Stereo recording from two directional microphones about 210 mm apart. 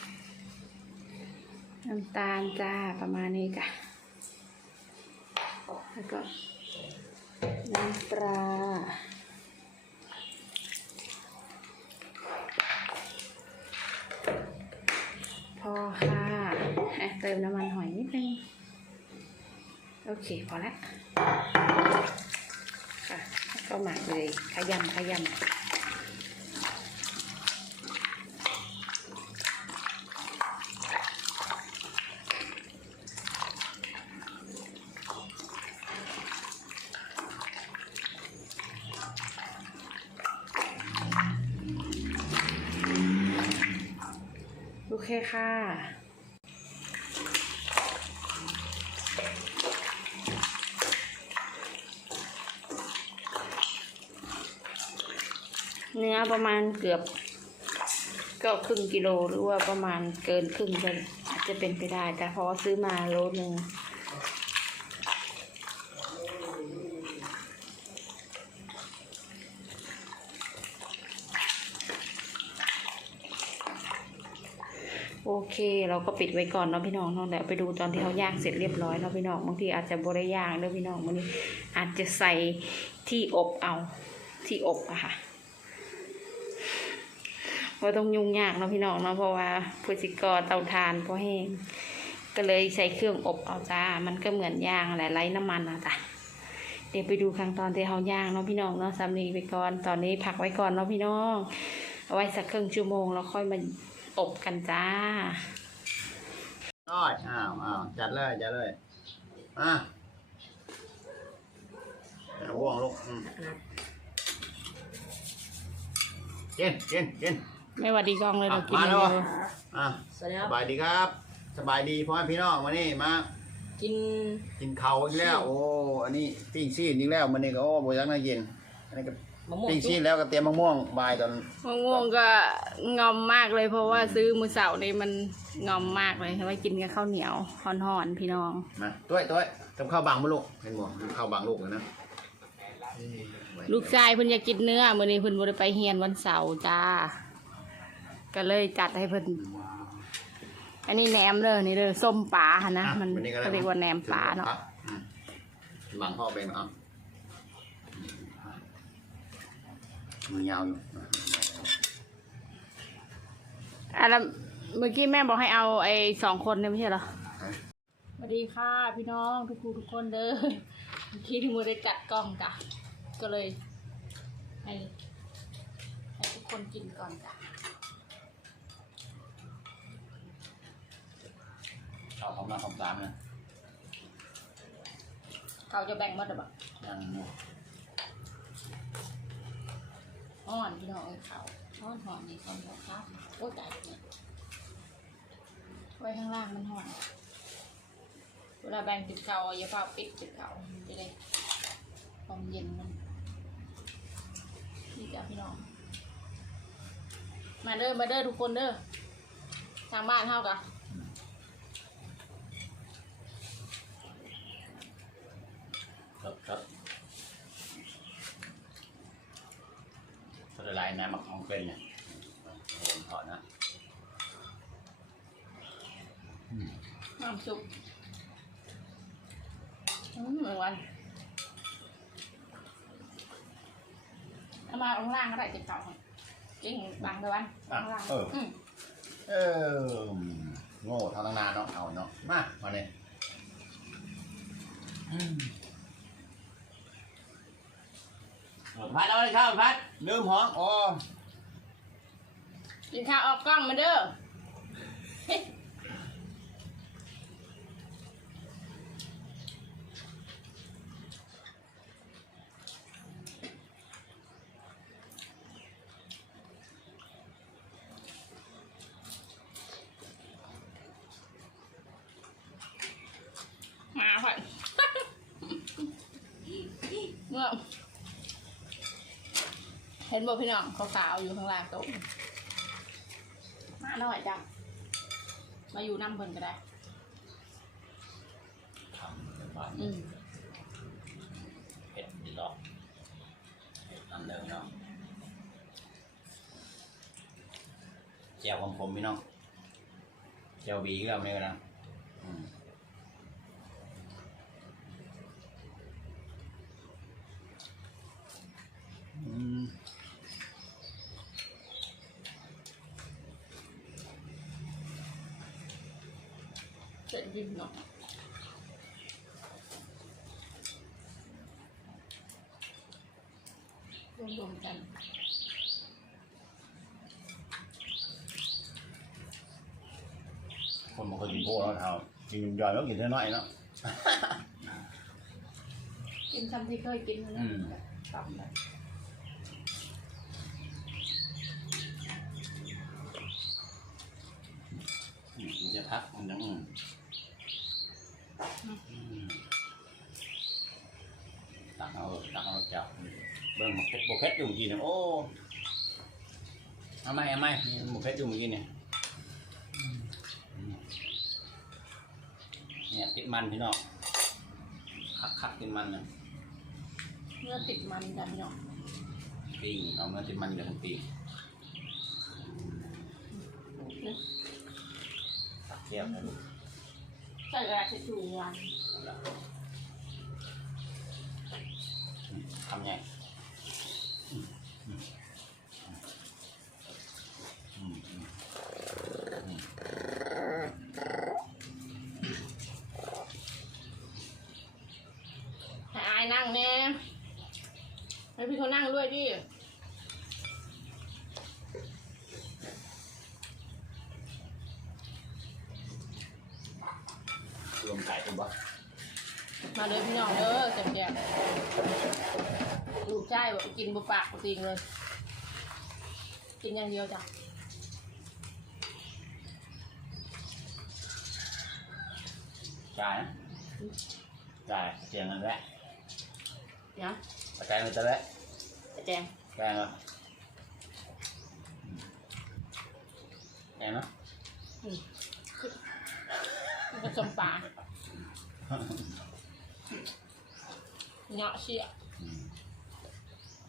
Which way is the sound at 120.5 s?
5° left (ahead or behind).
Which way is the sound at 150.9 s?
15° right (ahead or behind).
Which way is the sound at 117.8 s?
30° right (ahead or behind).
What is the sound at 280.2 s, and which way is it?
Speech, 20° left (ahead or behind).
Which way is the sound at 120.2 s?
15° right (ahead or behind).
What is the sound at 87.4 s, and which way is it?
A woman's voice, 5° right (ahead or behind).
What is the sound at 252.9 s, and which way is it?
A woman's voice, 20° left (ahead or behind).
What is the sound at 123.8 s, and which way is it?
Speech, 15° right (ahead or behind).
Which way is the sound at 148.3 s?
5° right (ahead or behind).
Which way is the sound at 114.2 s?
10° right (ahead or behind).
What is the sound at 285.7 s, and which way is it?
Speech, 20° left (ahead or behind).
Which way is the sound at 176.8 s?
20° left (ahead or behind).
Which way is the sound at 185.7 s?
20° left (ahead or behind).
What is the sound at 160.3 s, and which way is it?
Speech, 15° left (ahead or behind).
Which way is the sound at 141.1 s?
5° left (ahead or behind).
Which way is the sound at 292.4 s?
20° right (ahead or behind).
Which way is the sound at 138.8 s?
10° left (ahead or behind).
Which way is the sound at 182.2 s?
30° right (ahead or behind).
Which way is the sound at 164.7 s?
15° right (ahead or behind).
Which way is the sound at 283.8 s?
15° left (ahead or behind).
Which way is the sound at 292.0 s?
20° right (ahead or behind).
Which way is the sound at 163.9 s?
10° right (ahead or behind).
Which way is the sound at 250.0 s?
30° right (ahead or behind).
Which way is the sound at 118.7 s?
5° left (ahead or behind).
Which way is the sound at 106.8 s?
Centre (ahead or behind).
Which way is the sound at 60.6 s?
15° right (ahead or behind).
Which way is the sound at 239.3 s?
15° right (ahead or behind).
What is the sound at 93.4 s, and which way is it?
A woman's voice, 5° right (ahead or behind).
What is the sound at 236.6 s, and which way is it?
A woman's voice, 20° left (ahead or behind).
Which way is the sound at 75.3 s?
5° right (ahead or behind).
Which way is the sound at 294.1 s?
25° right (ahead or behind).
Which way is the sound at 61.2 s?
5° right (ahead or behind).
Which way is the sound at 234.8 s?
20° left (ahead or behind).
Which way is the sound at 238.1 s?
15° right (ahead or behind).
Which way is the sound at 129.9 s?
Centre (ahead or behind).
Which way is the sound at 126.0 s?
15° left (ahead or behind).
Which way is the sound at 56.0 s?
5° right (ahead or behind).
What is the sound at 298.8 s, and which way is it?
A man's voice, 25° right (ahead or behind).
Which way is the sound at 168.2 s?
20° left (ahead or behind).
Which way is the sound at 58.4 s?
5° right (ahead or behind).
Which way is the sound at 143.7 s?
25° right (ahead or behind).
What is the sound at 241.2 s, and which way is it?
A man's voice, 20° right (ahead or behind).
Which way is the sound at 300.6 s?
20° right (ahead or behind).